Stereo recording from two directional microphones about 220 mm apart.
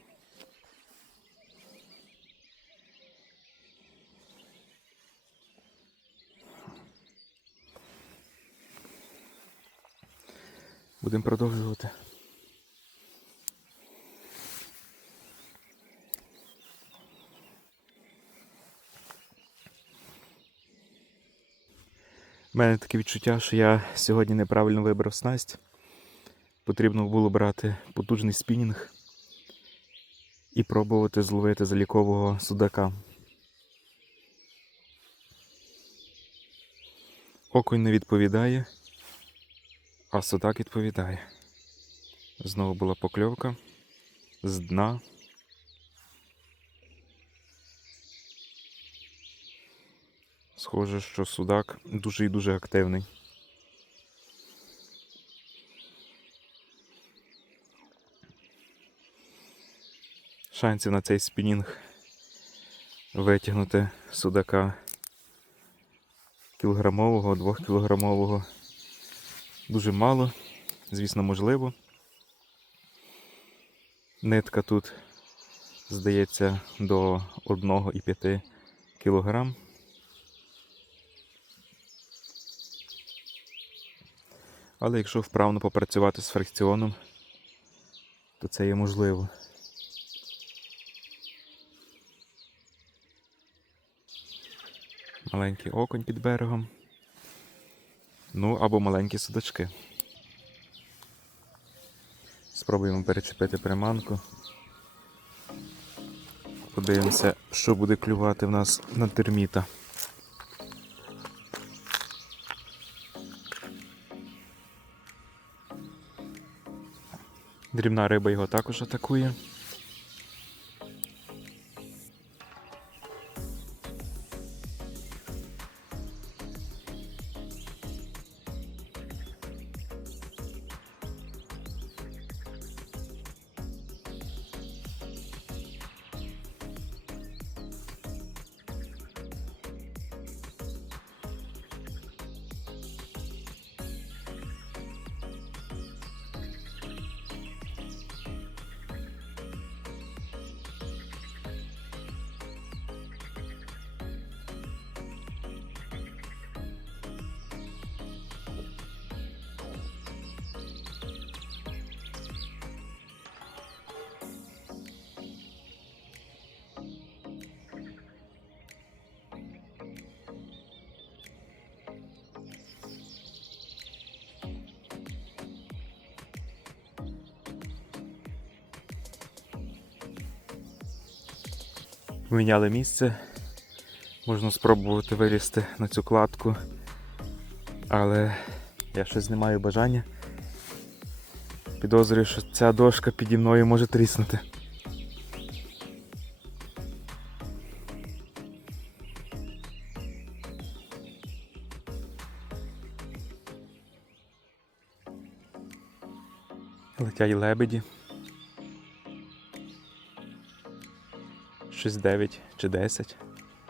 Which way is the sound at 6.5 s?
10° left (ahead or behind).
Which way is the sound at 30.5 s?
10° left (ahead or behind).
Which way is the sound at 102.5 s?
15° left (ahead or behind).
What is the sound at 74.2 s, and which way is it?
Speech, 5° left (ahead or behind).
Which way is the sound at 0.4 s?
20° right (ahead or behind).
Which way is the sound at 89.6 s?
40° left (ahead or behind).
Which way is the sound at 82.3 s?
40° left (ahead or behind).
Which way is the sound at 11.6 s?
25° left (ahead or behind).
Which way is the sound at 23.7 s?
10° right (ahead or behind).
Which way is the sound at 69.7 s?
10° left (ahead or behind).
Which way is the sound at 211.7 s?
Centre (ahead or behind).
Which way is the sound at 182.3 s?
5° left (ahead or behind).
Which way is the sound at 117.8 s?
Centre (ahead or behind).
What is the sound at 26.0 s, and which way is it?
Speech, centre (ahead or behind).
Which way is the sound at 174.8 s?
Centre (ahead or behind).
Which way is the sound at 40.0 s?
Centre (ahead or behind).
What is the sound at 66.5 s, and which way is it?
Speech, 10° left (ahead or behind).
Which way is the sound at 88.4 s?
10° left (ahead or behind).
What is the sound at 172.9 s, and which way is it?
Music, 55° right (ahead or behind).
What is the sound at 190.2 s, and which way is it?
Music, centre (ahead or behind).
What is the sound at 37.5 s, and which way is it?
Speech, centre (ahead or behind).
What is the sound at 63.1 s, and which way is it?
Speech, centre (ahead or behind).